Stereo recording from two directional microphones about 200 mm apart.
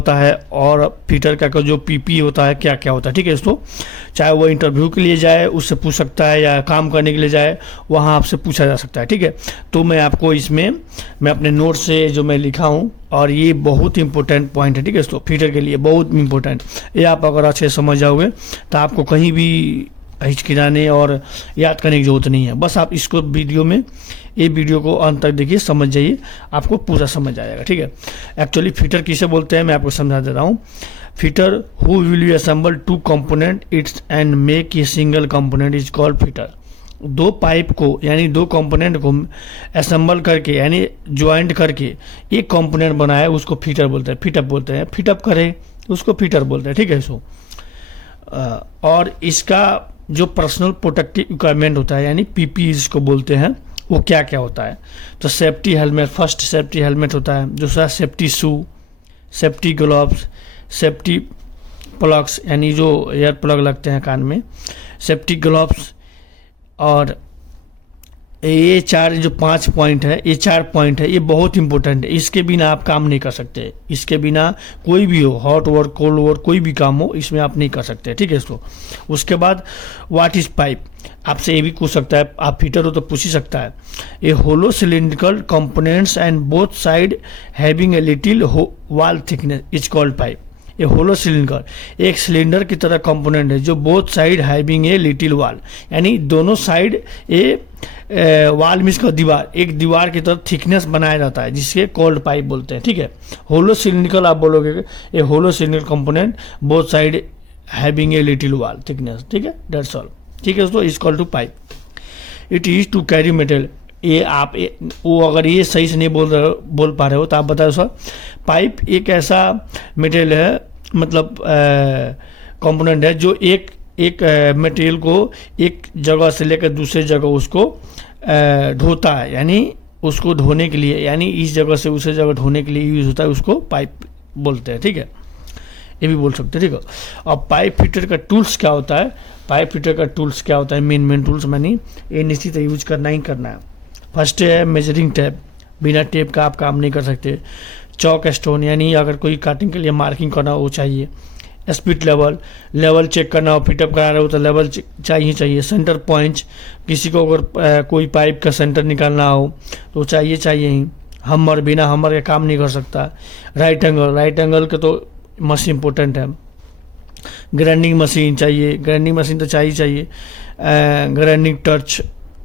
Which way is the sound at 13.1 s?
40° left (ahead or behind).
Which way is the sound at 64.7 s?
45° left (ahead or behind).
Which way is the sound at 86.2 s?
50° left (ahead or behind).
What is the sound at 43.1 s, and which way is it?
Speech, 30° left (ahead or behind).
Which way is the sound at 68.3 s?
45° left (ahead or behind).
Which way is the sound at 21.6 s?
35° left (ahead or behind).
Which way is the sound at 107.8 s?
35° left (ahead or behind).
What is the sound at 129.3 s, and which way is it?
Speech, 40° left (ahead or behind).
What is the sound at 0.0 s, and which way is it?
A man's voice, 40° left (ahead or behind).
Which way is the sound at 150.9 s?
35° left (ahead or behind).